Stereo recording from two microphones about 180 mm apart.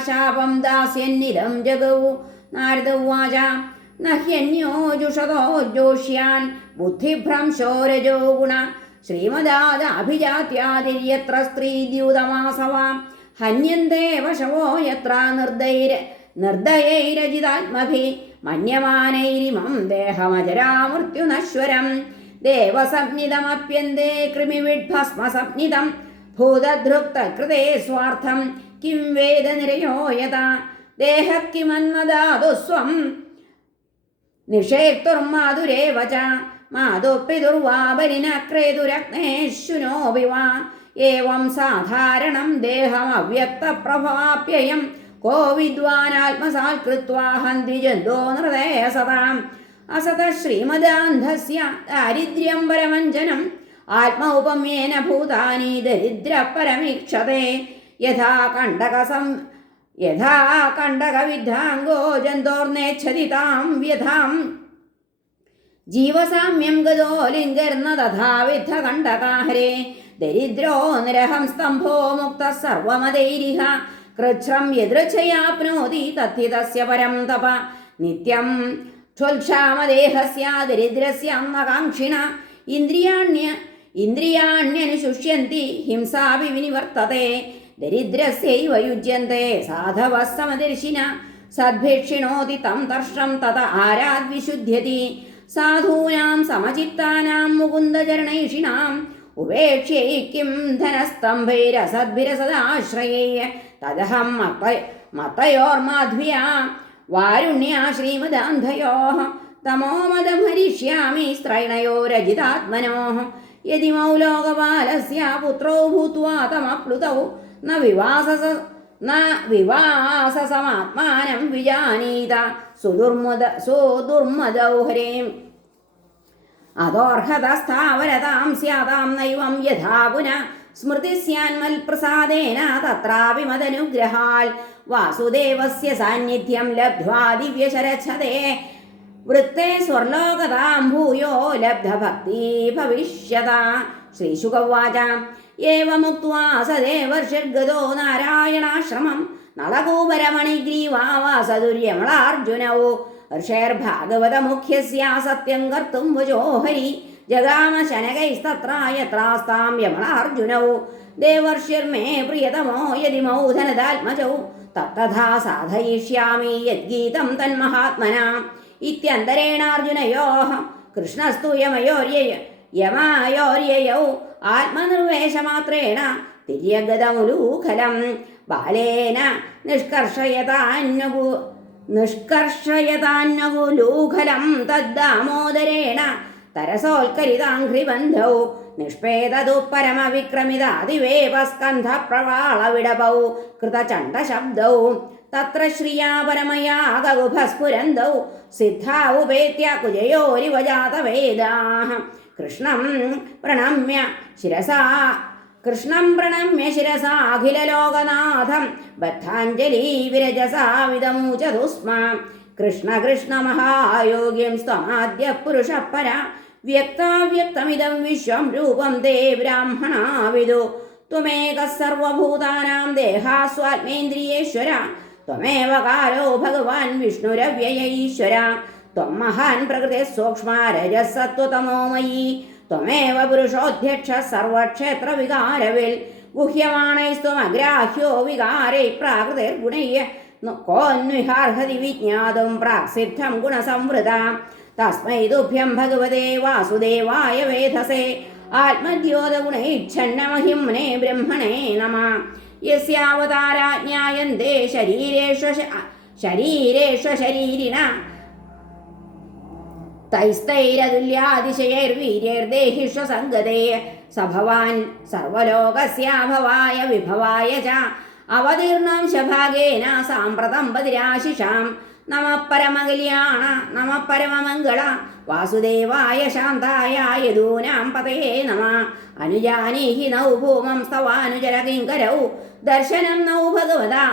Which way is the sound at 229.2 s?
20° right (ahead or behind).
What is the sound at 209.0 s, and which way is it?
A woman's voice, 20° right (ahead or behind).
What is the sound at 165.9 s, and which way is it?
A woman's voice, 20° right (ahead or behind).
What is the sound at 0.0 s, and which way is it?
A woman's voice, 20° right (ahead or behind).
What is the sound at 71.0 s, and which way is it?
A woman's voice, 20° right (ahead or behind).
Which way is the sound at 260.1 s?
20° right (ahead or behind).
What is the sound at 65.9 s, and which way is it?
A woman's voice, 20° right (ahead or behind).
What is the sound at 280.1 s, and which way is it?
Speech, 20° right (ahead or behind).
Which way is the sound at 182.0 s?
15° right (ahead or behind).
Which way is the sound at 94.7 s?
20° right (ahead or behind).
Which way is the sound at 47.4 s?
20° right (ahead or behind).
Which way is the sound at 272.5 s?
20° right (ahead or behind).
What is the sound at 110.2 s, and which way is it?
A woman's voice, 20° right (ahead or behind).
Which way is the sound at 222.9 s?
15° right (ahead or behind).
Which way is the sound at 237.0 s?
15° right (ahead or behind).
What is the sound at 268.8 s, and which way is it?
Speech, 20° right (ahead or behind).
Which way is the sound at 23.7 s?
20° right (ahead or behind).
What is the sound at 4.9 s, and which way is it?
A woman's voice, 20° right (ahead or behind).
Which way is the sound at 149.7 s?
20° right (ahead or behind).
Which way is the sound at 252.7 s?
20° right (ahead or behind).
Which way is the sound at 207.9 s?
20° right (ahead or behind).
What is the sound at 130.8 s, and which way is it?
A woman's voice, 20° right (ahead or behind).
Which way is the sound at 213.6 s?
15° right (ahead or behind).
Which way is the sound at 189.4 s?
15° right (ahead or behind).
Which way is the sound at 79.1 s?
20° right (ahead or behind).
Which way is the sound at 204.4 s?
20° right (ahead or behind).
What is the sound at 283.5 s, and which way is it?
Speech, 20° right (ahead or behind).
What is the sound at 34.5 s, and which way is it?
Speech, 20° right (ahead or behind).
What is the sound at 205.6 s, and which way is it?
A woman's voice, 20° right (ahead or behind).